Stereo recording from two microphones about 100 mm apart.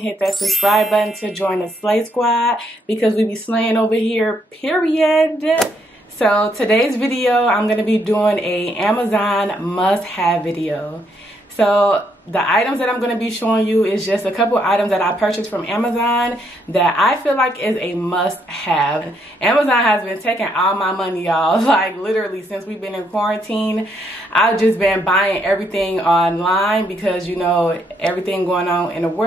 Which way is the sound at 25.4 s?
5° left (ahead or behind).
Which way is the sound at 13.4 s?
20° left (ahead or behind).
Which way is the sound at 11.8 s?
15° left (ahead or behind).